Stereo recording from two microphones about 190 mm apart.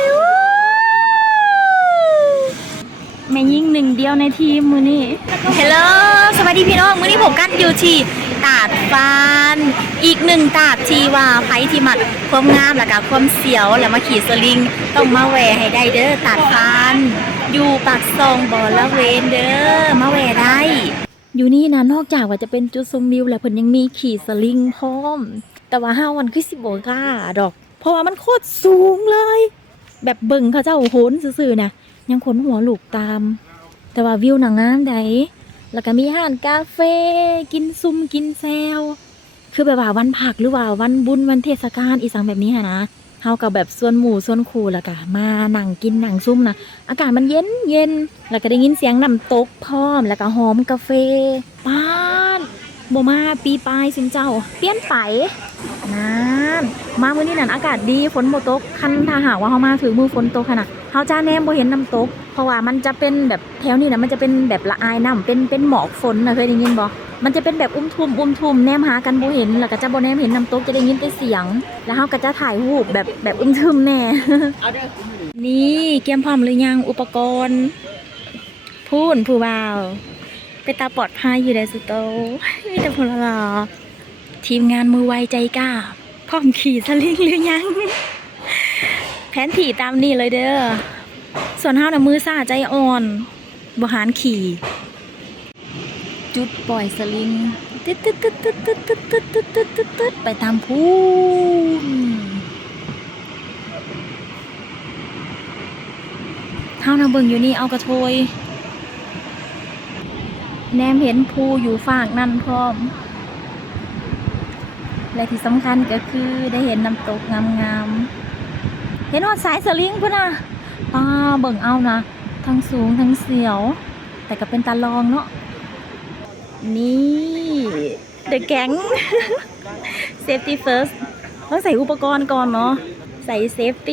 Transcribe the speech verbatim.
แม่ยิ่งหนึ่งเดียวในทีมมือนี่เฮลโหลสวัสดีพี่น้องมือนี้ผมกันอยู่ที่ตาดฟ้านอีกหนึ่งตาดที่ว่าไผ่ที่มักความงามและกับความเสียวแล้วมาขี่สลิงต้องมาแหวให้ได้เด้อตาดฟ้านอยู่ปากซองบ่อละเวนเด้อมาแหวได้อยู่นี่นะนอกจากว่าจะเป็นจุดชมวิวแล้วเพิ่นยังมีขี่สลิงพร้อมแต่ว่าห้าวันคือสิบ่กล้าดอกเพราะว่ามันโคตรสูงเลยแบบเบิ่งเขาเจ้าโหนซื่อๆนะยังขนหัวลูกตามแต่ว่าวิวหนังงามใดแล้วก็มีอาหารกาแฟกินซุ่มกินแซวคือแบบว่าวันผักหรือว่าวันบุญวันเทศกาลอีสังแบบนี้นะเฮากับแบบส่วนหมู่ส่วนคู่แล้วก็มานั่งกินนั่งซุ่มนะอากาศมันเย็นเย็นแล้วก็ได้ยินเสียงน้ำตกพร้อมแล้วก็หอมกาแฟป้านบ่มาปีปลายสิงเจ้าเปลี่ยนไปน้ำมามื้อนี้นั่นอากาศดีฝนบ่ตกคันถ้าหากว่าเฮามาถึงมือฝนตกขนาดเฮาจ้าแนมบ่เห็นน้ำตกเพราะว่ามันจะเป็นแบบแถวนี้นะมันจะเป็นแบบละอายน้ำเป็นเป็นหมอกฝนนะเคยได้ยินบ่มันจะเป็นแบบอุ้มทุ่มอุ้มทุ่มแนมหากันบ่เห็นแล้วก็จะบ่แนมเห็นน้ำตกจะได้ยินแต่เสียงแล้วเฮาก็จะถ่ายรูปแบบแบบอุ้มทุ่มแน่ นี่เตรียมพร้อมหรือยังอุปกรณ์พูนผู้บ่าวไปตาปลอดภัยอยู่ในสุโตมีแต่พลหล่อทีมงานมือไวใจกล้าพร้อมขี่สลิงหรือยังแผนถี่ตามนี่เลยเด้อส่วนเฮาน่ะมือซ่าใจอ่อนบ่หารขี่จุดปล่อยสลิงตึ๊ดตึ๊ดตึ๊ดตึ๊ดตึ๊ดตึ๊ดตึ๊ดตึ๊ดตึ๊ดตึ๊ดตึ๊ดไปตามพูนเฮาน่ะเบิ่งอยู่นี่เอากระโถยแนมเห็นภูอยู่ฝากนั่นพร้อมและที่สำคัญก็คือได้เห็นน้ำตกงามๆเห็นว่าสายสลิงพุ่นน่ะป้าเบิ่งเอานะทั้งสูงทั้งเสียวแต่ก็เป็นตาลองเนาะนี่เดอะแก๊ง Safety first ต้องใส่อุปกรณ์ก่อนเนาะใส่เซฟตี้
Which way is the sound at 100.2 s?
20° left (ahead or behind).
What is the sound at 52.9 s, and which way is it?
Speech, 35° left (ahead or behind).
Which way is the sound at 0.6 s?
5° left (ahead or behind).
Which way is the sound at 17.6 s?
Centre (ahead or behind).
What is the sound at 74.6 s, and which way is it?
A woman's voice, 35° left (ahead or behind).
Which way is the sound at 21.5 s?
25° left (ahead or behind).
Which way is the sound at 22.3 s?
25° left (ahead or behind).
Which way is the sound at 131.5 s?
Centre (ahead or behind).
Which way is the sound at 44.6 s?
25° left (ahead or behind).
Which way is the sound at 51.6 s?
30° left (ahead or behind).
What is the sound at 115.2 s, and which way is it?
Speech, 15° left (ahead or behind).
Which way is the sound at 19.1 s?
Centre (ahead or behind).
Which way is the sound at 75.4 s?
Centre (ahead or behind).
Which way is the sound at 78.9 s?
10° left (ahead or behind).